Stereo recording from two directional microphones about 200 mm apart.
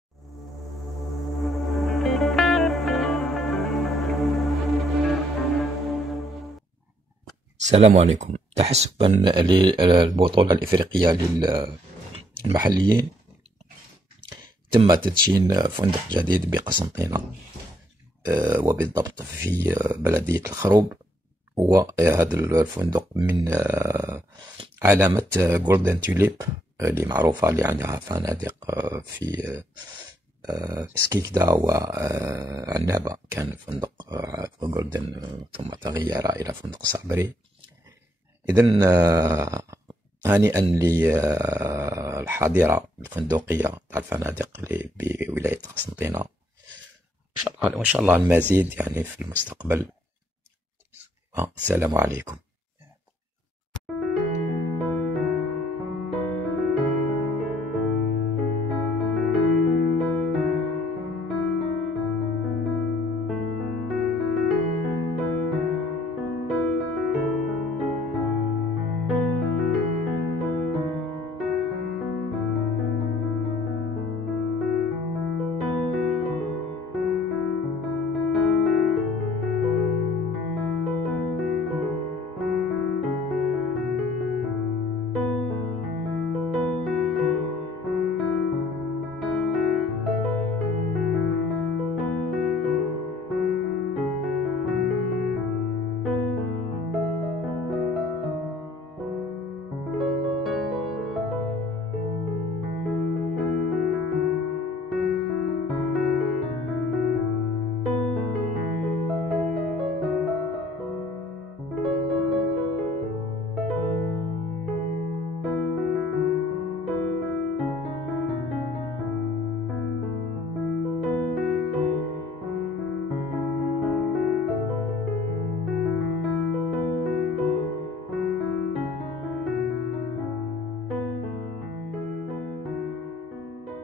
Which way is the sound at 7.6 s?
30° right (ahead or behind).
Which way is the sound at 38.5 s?
15° right (ahead or behind).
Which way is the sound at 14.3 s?
25° right (ahead or behind).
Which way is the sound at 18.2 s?
10° right (ahead or behind).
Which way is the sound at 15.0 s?
20° right (ahead or behind).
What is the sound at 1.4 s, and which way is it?
Music, centre (ahead or behind).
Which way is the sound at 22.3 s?
10° right (ahead or behind).